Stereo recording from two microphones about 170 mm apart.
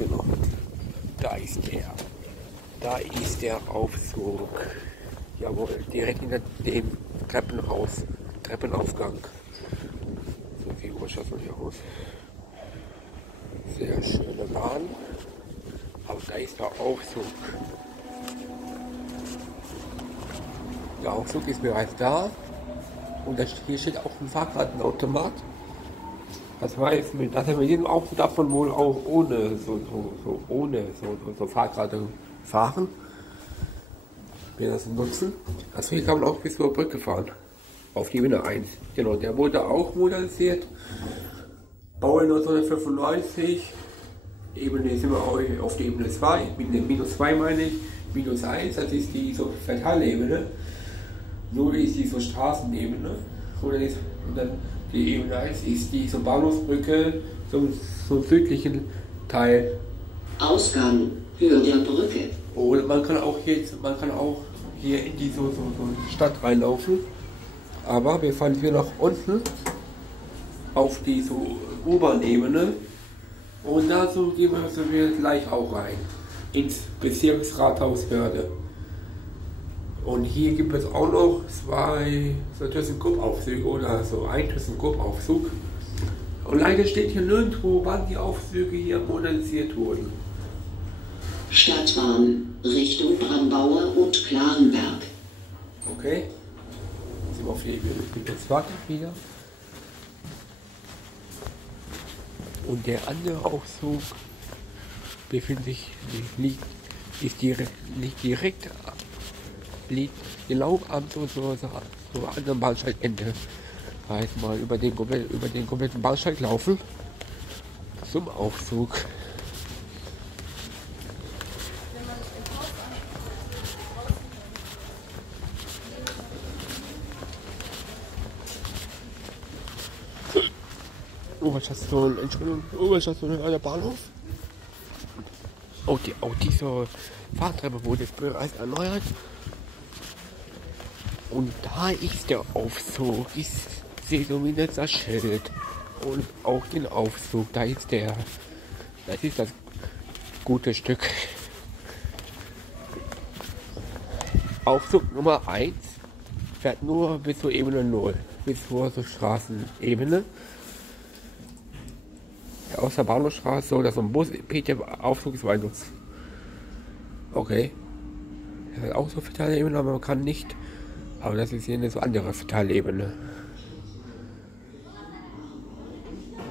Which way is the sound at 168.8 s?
Centre (ahead or behind).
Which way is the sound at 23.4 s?
25° right (ahead or behind).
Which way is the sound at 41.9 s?
15° right (ahead or behind).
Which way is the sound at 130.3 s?
20° right (ahead or behind).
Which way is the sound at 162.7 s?
5° right (ahead or behind).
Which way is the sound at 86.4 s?
10° right (ahead or behind).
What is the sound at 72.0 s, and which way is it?
Speech, centre (ahead or behind).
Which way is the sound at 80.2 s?
20° right (ahead or behind).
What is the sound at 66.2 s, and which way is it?
Speech, 5° right (ahead or behind).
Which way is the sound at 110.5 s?
10° right (ahead or behind).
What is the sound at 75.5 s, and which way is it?
A man's voice, 15° right (ahead or behind).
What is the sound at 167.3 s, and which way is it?
Speech, centre (ahead or behind).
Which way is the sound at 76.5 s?
35° right (ahead or behind).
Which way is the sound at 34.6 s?
25° right (ahead or behind).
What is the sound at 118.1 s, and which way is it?
Speech, 5° right (ahead or behind).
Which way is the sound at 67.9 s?
25° right (ahead or behind).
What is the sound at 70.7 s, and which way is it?
A man's voice, 15° right (ahead or behind).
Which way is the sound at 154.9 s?
10° right (ahead or behind).